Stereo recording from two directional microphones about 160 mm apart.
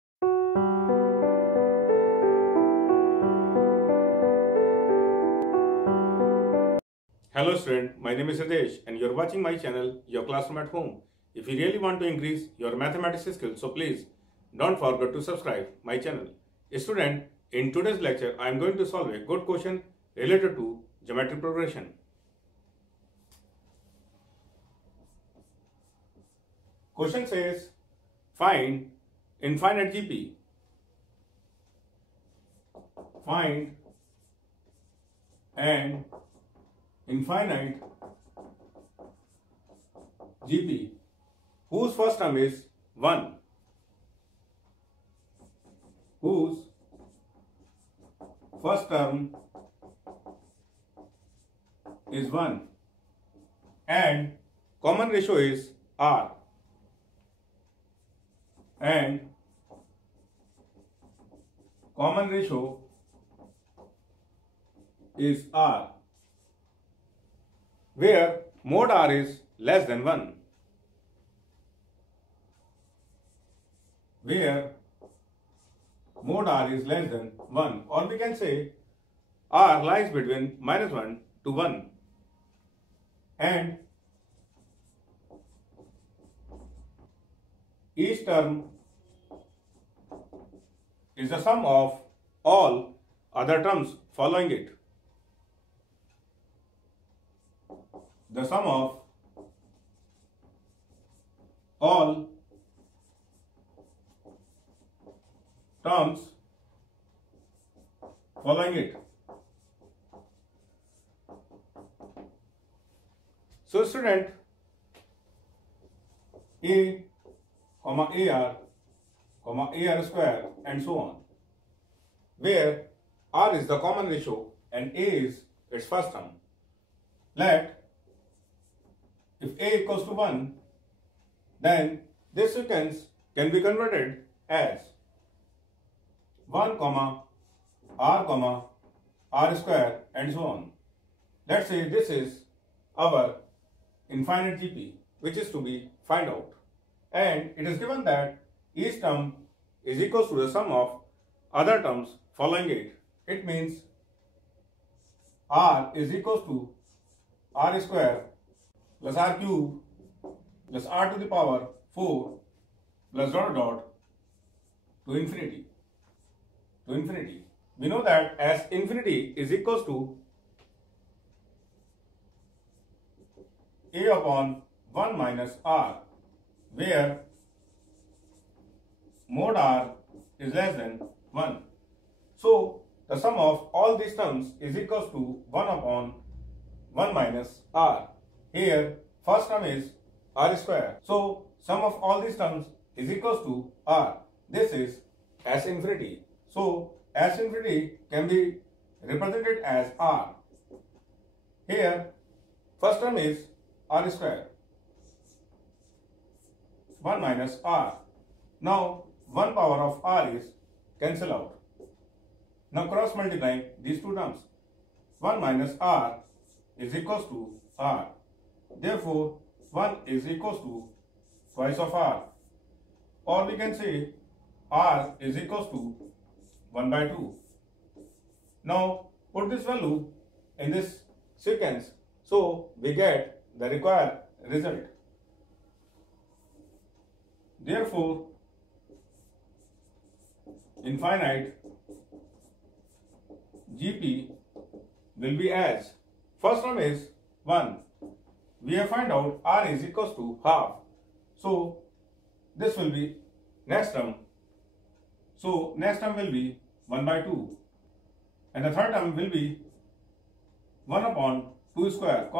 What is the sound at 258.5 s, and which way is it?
Speech, 10° left (ahead or behind).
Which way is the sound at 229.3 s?
10° right (ahead or behind).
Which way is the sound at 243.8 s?
10° left (ahead or behind).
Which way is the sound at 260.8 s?
10° left (ahead or behind).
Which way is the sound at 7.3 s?
Centre (ahead or behind).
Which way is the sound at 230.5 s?
20° right (ahead or behind).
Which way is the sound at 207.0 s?
15° right (ahead or behind).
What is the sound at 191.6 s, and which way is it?
A man's voice, 15° right (ahead or behind).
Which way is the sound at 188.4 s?
15° right (ahead or behind).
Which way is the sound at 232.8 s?
25° right (ahead or behind).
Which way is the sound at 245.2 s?
10° left (ahead or behind).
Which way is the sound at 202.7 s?
25° right (ahead or behind).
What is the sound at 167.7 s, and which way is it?
Speech, 15° right (ahead or behind).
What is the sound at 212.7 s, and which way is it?
A man's voice, 20° right (ahead or behind).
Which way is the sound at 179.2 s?
5° right (ahead or behind).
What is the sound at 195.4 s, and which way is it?
A man's voice, 25° right (ahead or behind).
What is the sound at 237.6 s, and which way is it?
Speech, 5° left (ahead or behind).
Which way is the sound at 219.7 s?
15° right (ahead or behind).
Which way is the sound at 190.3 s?
20° right (ahead or behind).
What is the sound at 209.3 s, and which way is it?
A man's voice, 15° right (ahead or behind).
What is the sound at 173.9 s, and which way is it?
Speech, 15° right (ahead or behind).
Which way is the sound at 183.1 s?
15° right (ahead or behind).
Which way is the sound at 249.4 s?
10° right (ahead or behind).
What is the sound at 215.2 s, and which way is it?
Speech, 15° right (ahead or behind).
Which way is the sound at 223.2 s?
10° right (ahead or behind).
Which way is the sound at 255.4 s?
5° left (ahead or behind).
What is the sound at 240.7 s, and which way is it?
A man's voice, 5° left (ahead or behind).